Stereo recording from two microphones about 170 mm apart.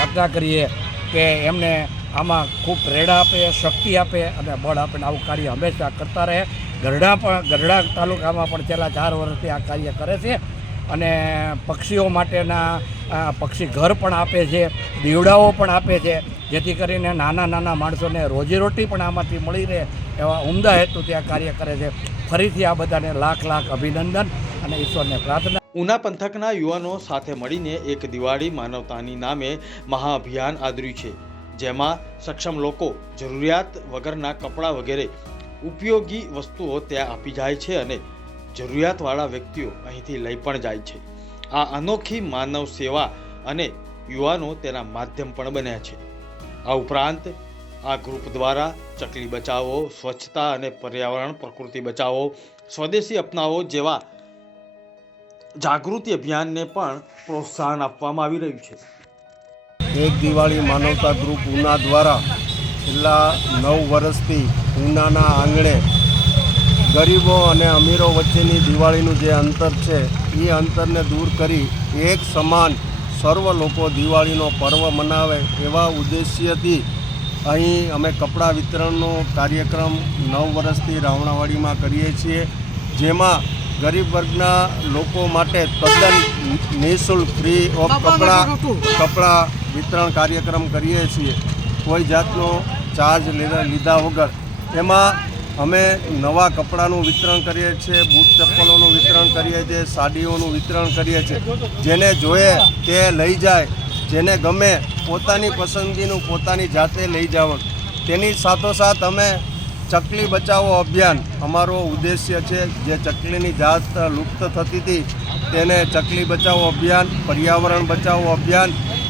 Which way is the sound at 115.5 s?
40° left (ahead or behind).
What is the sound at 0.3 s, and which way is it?
Speech, 40° left (ahead or behind).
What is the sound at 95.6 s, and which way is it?
Speech, 40° left (ahead or behind).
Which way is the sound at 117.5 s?
20° left (ahead or behind).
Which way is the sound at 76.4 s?
35° left (ahead or behind).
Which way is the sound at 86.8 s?
40° left (ahead or behind).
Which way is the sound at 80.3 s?
25° left (ahead or behind).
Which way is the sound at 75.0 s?
35° left (ahead or behind).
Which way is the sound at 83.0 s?
40° left (ahead or behind).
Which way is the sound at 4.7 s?
5° left (ahead or behind).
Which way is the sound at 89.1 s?
45° left (ahead or behind).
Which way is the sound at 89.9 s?
30° left (ahead or behind).